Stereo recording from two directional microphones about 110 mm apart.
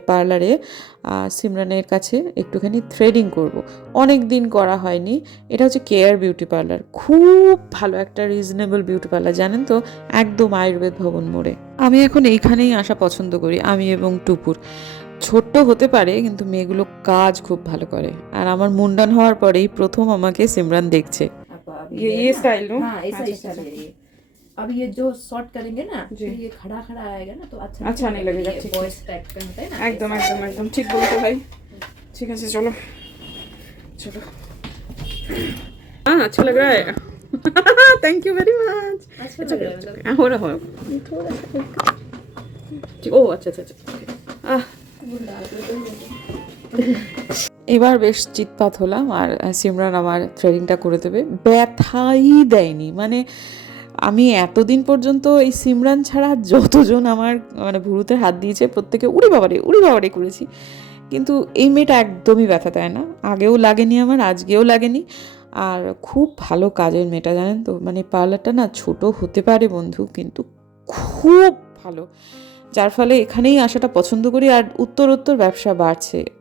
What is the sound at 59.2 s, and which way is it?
A woman's voice, 65° right (ahead or behind).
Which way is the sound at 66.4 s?
60° right (ahead or behind).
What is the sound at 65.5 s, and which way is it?
Speech, 50° right (ahead or behind).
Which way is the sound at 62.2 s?
55° right (ahead or behind).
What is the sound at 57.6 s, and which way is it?
Speech, 85° right.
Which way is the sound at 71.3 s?
75° right (ahead or behind).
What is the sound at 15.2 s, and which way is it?
Speech, 60° right (ahead or behind).